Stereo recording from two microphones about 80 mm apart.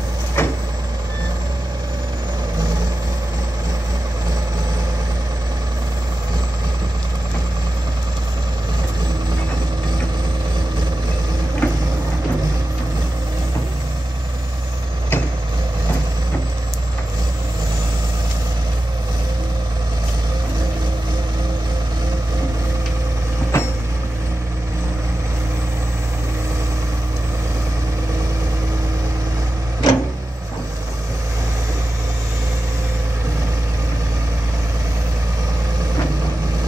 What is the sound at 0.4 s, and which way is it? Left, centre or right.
Vehicle, left.